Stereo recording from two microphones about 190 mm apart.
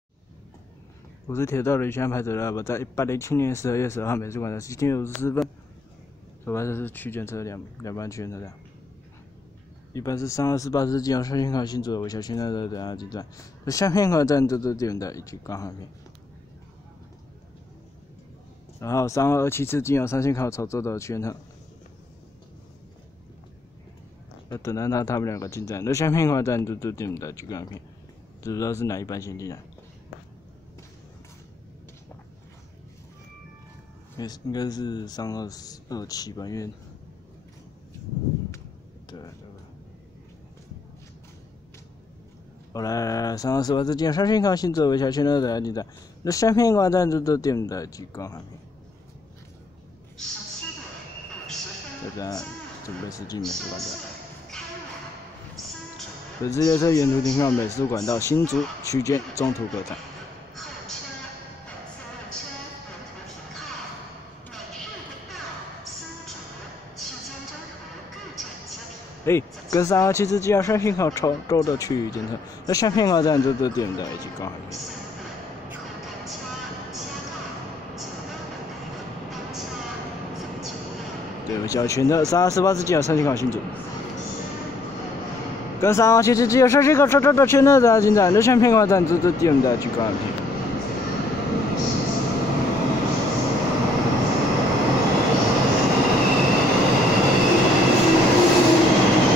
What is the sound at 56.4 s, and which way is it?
Speech, 20° left (ahead or behind).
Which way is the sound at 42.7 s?
20° left (ahead or behind).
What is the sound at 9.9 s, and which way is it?
Speech, 15° left (ahead or behind).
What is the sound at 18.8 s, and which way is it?
Speech, 15° left (ahead or behind).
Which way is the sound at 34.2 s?
20° left (ahead or behind).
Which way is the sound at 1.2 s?
15° left (ahead or behind).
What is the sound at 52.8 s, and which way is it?
Speech, 15° left (ahead or behind).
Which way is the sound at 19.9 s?
15° left (ahead or behind).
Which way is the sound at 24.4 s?
15° left (ahead or behind).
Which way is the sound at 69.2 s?
15° left (ahead or behind).